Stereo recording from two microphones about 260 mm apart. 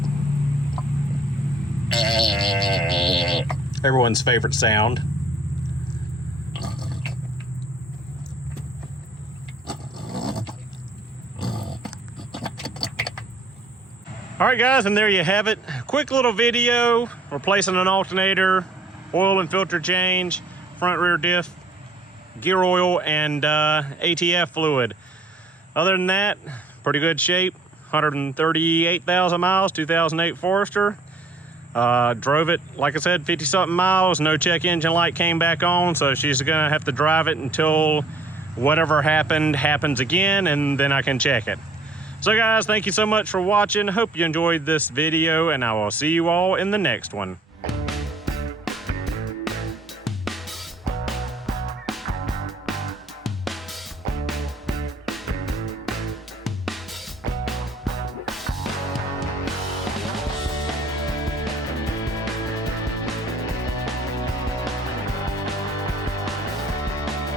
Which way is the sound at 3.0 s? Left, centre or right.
Centre.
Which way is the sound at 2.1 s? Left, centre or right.
Centre.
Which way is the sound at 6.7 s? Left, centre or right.
Centre.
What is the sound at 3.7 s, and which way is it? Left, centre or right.
Speech, centre.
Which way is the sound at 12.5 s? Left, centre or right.
Centre.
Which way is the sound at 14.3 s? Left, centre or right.
Centre.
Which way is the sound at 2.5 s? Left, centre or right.
Centre.